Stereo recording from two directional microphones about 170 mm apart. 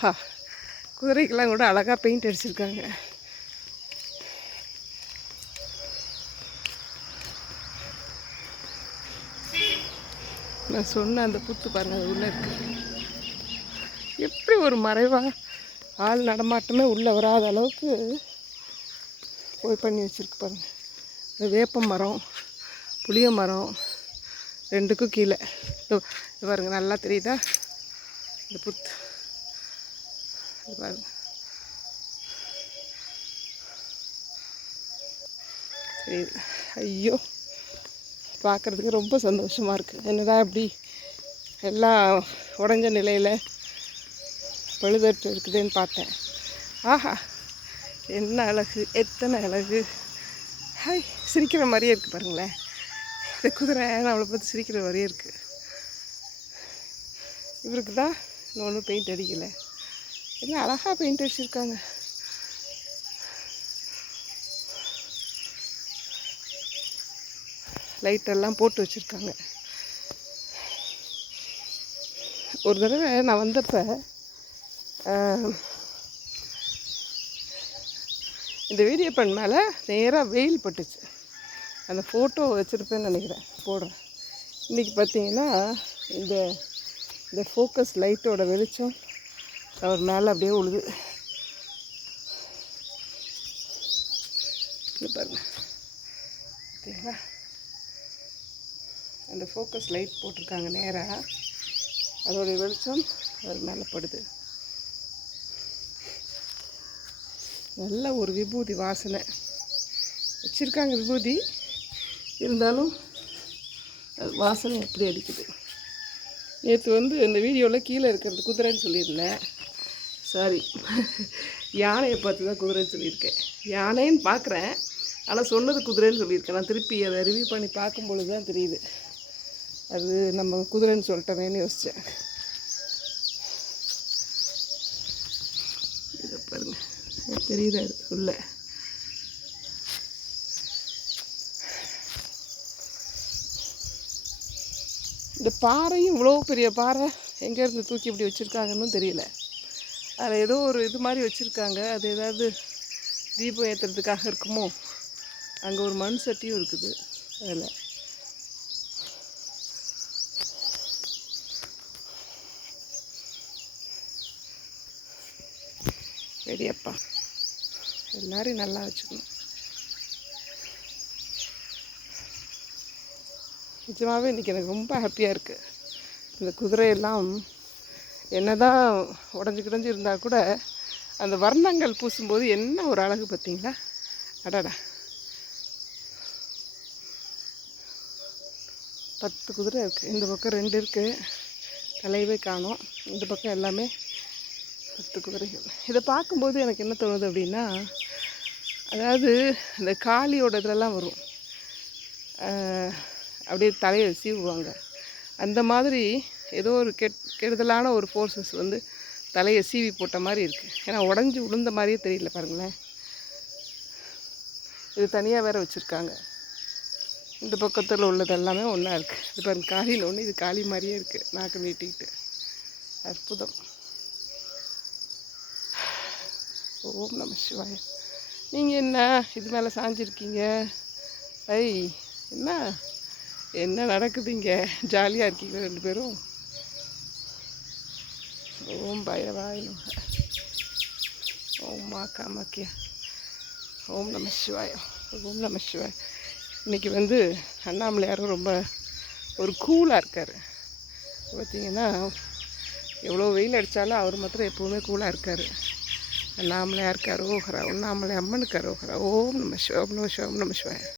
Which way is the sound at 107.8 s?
30° right (ahead or behind).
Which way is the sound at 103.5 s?
20° right (ahead or behind).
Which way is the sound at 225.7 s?
10° left (ahead or behind).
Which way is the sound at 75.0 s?
15° right (ahead or behind).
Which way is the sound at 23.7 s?
25° right (ahead or behind).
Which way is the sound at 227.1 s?
15° left (ahead or behind).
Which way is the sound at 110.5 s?
5° right (ahead or behind).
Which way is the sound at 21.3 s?
20° right (ahead or behind).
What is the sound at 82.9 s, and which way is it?
Cricket, 25° right (ahead or behind).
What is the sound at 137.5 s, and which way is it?
Speech, 5° right (ahead or behind).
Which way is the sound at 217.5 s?
10° left (ahead or behind).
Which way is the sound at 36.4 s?
15° right (ahead or behind).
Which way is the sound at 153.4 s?
Centre (ahead or behind).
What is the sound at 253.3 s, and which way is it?
Speech, 20° left (ahead or behind).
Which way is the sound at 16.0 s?
20° right (ahead or behind).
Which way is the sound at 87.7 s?
20° right (ahead or behind).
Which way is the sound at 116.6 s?
30° right (ahead or behind).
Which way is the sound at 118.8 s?
25° right (ahead or behind).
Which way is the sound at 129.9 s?
40° right (ahead or behind).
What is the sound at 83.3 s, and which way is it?
Speech, 25° right (ahead or behind).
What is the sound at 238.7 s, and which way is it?
Speech, 25° left (ahead or behind).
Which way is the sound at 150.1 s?
10° right (ahead or behind).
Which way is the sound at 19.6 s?
20° right (ahead or behind).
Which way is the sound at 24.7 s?
20° right (ahead or behind).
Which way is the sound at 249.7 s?
10° left (ahead or behind).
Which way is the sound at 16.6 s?
30° right (ahead or behind).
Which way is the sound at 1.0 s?
Centre (ahead or behind).